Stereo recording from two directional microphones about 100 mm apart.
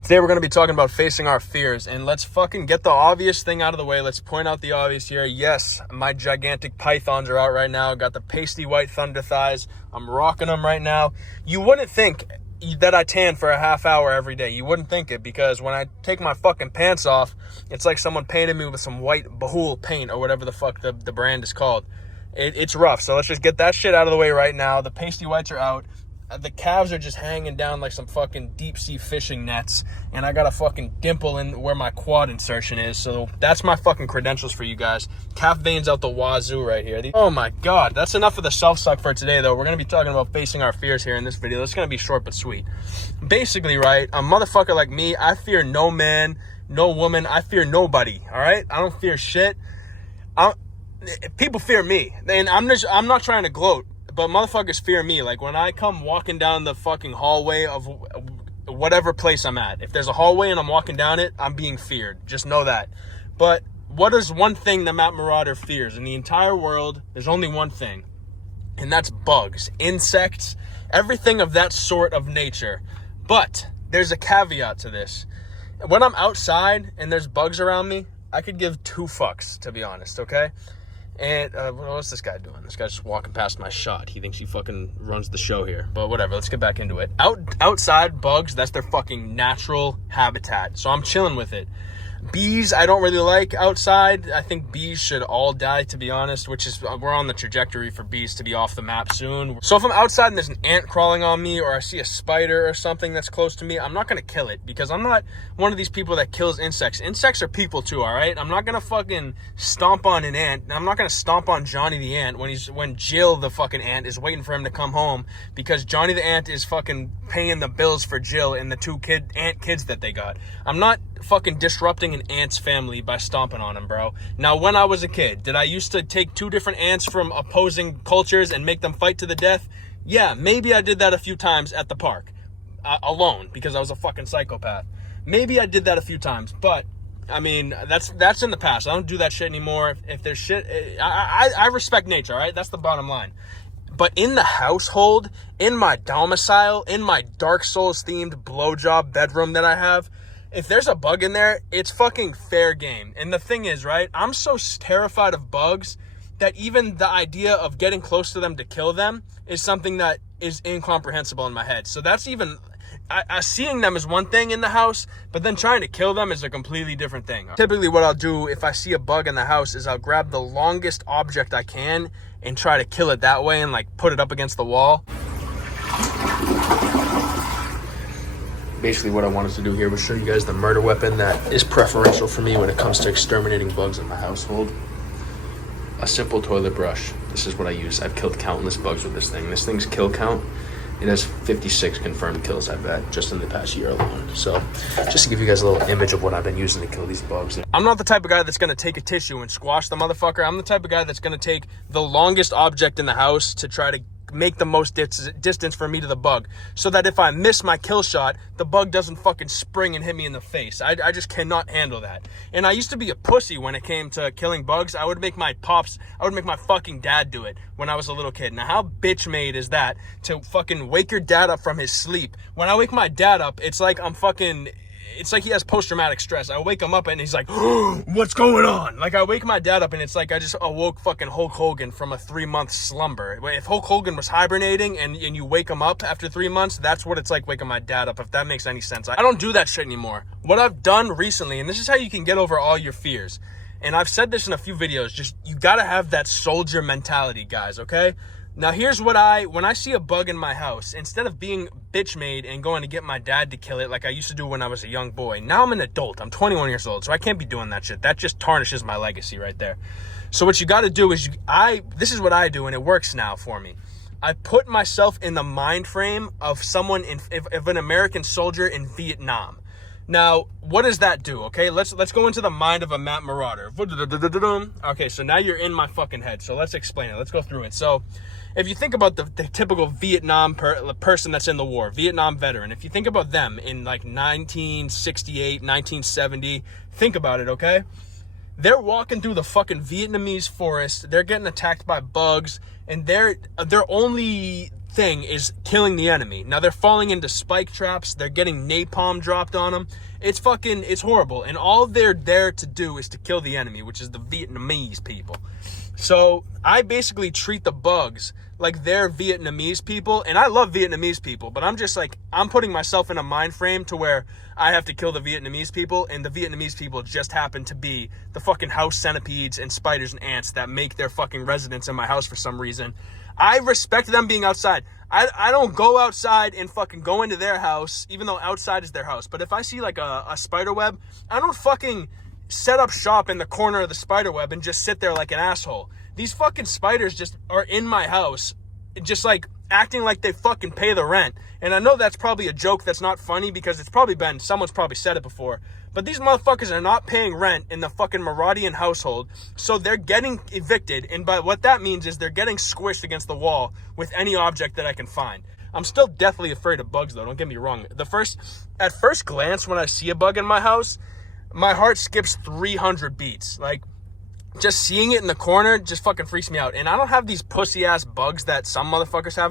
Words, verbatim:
Today we're going to be talking about facing our fears, and let's fucking get the obvious thing out of the way. Let's point out the obvious here. Yes, my gigantic pythons are out right now. Got the pasty white thunder thighs. I'm rocking them right now. You wouldn't think that I tan for a half hour every day. You wouldn't think it, because when I take my fucking pants off, it's like someone painted me with some white Bahul paint or whatever the fuck the, the brand is called. It, it's rough, so let's just get that shit out of the way right now. The pasty whites are out. The calves are just hanging down like some fucking deep sea fishing nets. And I got a fucking dimple in where my quad insertion is. So that's my fucking credentials for you guys. Calf veins out the wazoo right here. Oh my God. That's enough of the self-suck for today, though. We're going to be talking about facing our fears here in this video. It's going to be short but sweet. Basically, right, a motherfucker like me, I fear no man, no woman. I fear nobody, all right? I don't fear shit. I, people fear me. And I'm just, I'm not trying to gloat. But motherfuckers fear me. Like when I come walking down the fucking hallway of whatever place I'm at. If there's a hallway and I'm walking down it, I'm being feared. Just know that. But what is one thing that Matt Marauder fears? In the entire world, there's only one thing. And that's bugs, insects, everything of that sort of nature. But there's a caveat to this. When I'm outside and there's bugs around me, I could give two fucks, to be honest, okay? And uh, what's this guy doing? This guy's just walking past my shot. He thinks he fucking runs the show here. But whatever, let's get back into it. Out Outside, bugs, that's their fucking natural habitat. So I'm chilling with it. Bees, I don't really like outside. I think bees should all die, to be honest, which is, we're on the trajectory for bees to be off the map soon. So if I'm outside and there's an ant crawling on me, or I see a spider or something that's close to me, I'm not going to kill it, because I'm not one of these people that kills insects. Insects are people too, all right? I'm not going to fucking stomp on an ant. I'm not going to stomp on Johnny the Ant when he's when Jill the fucking ant is waiting for him to come home, because Johnny the Ant is fucking paying the bills for Jill and the two kid ant kids that they got. I'm not fucking disrupting an ant's family by stomping on him, bro. Now, when I was a kid, did I used to take two different ants from opposing cultures and make them fight to the death? Yeah, maybe I did that a few times at the park, uh, alone, because I was a fucking psychopath. Maybe I did that a few times, but I mean, that's that's in the past. I don't do that shit anymore. If, if there's shit, I, I I respect nature, all right? That's the bottom line. But in the household, in my domicile, in my Dark Souls themed blowjob bedroom that I have, if there's a bug in there, it's fucking fair game. And the thing is, right, I'm so terrified of bugs that even the idea of getting close to them to kill them is something that is incomprehensible in my head. So that's even, I, I, seeing them is one thing in the house, but then trying to kill them is a completely different thing. Typically what I'll do if I see a bug in the house is I'll grab the longest object I can and try to kill it that way and like put it up against the wall. Basically what I wanted to do here was show you guys the murder weapon that is preferential for me when it comes to exterminating bugs in my household. a simple toilet brush. This is what I use. I've killed countless bugs with this thing. This thing's kill count, it has fifty-six confirmed kills, I bet, just in the past year alone. So just to give you guys a little image of what I've been using to kill these bugs. I'm not the type of guy that's gonna take a tissue and squash the motherfucker. I'm the type of guy that's gonna take the longest object in the house to try to make the most distance for me to the bug, so that if I miss my kill shot, the bug doesn't fucking spring and hit me in the face. I, I just cannot handle that. And I used to be a pussy when it came to killing bugs. I would make my pops, I would make my fucking dad do it when I was a little kid. Now, how bitch made is that to fucking wake your dad up from his sleep? When I wake my dad up, it's like I'm fucking... It's like he has post-traumatic stress. I wake him up and he's like, oh, what's going on? Like, I wake my dad up and it's like I just awoke fucking Hulk Hogan from a three-month slumber. If Hulk Hogan was hibernating and, and you wake him up after three months, that's what it's like waking my dad up, if that makes any sense. I don't do that shit anymore. What I've done recently, and this is how you can get over all your fears, and I've said this in a few videos, just you gotta have that soldier mentality, guys, okay? Now, here's what I, when I see a bug in my house, instead of being bitch made and going to get my dad to kill it like I used to do when I was a young boy, now I'm an adult. I'm twenty-one years old, so I can't be doing that shit. That just tarnishes my legacy right there. So what you got to do is, you, I, this is what I do, and it works now for me. I put myself in the mind frame of someone, in, of, of an American soldier in Vietnam. Now, what does that do, okay? Let's let's go into the mind of a Matt Marauder. Okay, so now you're in my fucking head, so let's explain it. Let's go through it. So, if you think about the, the typical Vietnam per, person that's in the war, Vietnam veteran, if you think about them in like nineteen sixty-eight, nineteen seventy, think about it, okay? They're walking through the fucking Vietnamese forest, they're getting attacked by bugs, and they're, their only thing is killing the enemy. Now, they're falling into spike traps, they're getting napalm dropped on them. It's fucking, it's horrible, and all they're there to do is to kill the enemy, which is the Vietnamese people. So I basically treat the bugs like they're Vietnamese people, and I love Vietnamese people, but I'm just like, I'm putting myself in a mind frame to where I have to kill the Vietnamese people, and the Vietnamese people just happen to be the fucking house centipedes and spiders and ants that make their fucking residence in my house for some reason. I respect them being outside. I, I don't go outside and fucking go into their house, even though outside is their house. But if I see like a, a spider web, I don't fucking set up shop in the corner of the spider web and just sit there like an asshole. These fucking spiders just are in my house, just like acting like they fucking pay the rent. And I know that's probably a joke that's not funny because it's probably been, someone's probably said it before. But these motherfuckers are not paying rent in the fucking Maraudian household. So they're getting evicted. And by what that means is they're getting squished against the wall with any object that I can find. I'm still deathly afraid of bugs though, don't get me wrong. The first, at first glance when I see a bug in my house, my heart skips three hundred beats. Like, just seeing it in the corner just fucking freaks me out. And I don't have these pussy ass bugs that some motherfuckers have.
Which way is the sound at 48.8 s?
65° left (ahead or behind).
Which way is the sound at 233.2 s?
25° left (ahead or behind).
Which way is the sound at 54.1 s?
65° left (ahead or behind).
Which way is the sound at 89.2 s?
60° left (ahead or behind).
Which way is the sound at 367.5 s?
20° left (ahead or behind).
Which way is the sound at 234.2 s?
30° left (ahead or behind).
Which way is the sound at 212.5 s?
70° left (ahead or behind).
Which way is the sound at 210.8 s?
45° left (ahead or behind).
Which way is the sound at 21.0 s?
40° left (ahead or behind).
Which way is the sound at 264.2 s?
55° left (ahead or behind).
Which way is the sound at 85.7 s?
80° left.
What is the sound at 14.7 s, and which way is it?
Speech, 45° left (ahead or behind).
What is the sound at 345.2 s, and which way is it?
Speech, 65° left (ahead or behind).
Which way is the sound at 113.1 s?
35° left (ahead or behind).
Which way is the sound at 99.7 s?
35° left (ahead or behind).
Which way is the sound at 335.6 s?
55° left (ahead or behind).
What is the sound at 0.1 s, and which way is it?
Speech, 25° left (ahead or behind).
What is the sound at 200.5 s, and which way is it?
Speech, 65° left (ahead or behind).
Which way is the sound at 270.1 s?
65° left (ahead or behind).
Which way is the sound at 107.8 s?
55° left (ahead or behind).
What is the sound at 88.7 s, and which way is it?
Speech, 35° left (ahead or behind).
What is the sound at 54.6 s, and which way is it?
Speech, 45° left (ahead or behind).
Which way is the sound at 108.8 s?
60° left (ahead or behind).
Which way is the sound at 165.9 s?
10° left (ahead or behind).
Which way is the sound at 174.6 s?
45° left (ahead or behind).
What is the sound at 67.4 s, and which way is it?
Speech, 90° left.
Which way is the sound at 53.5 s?
40° left (ahead or behind).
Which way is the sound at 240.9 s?
20° left (ahead or behind).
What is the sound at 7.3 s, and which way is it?
Speech, 50° left (ahead or behind).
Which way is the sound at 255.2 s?
40° left (ahead or behind).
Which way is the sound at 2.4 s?
40° left (ahead or behind).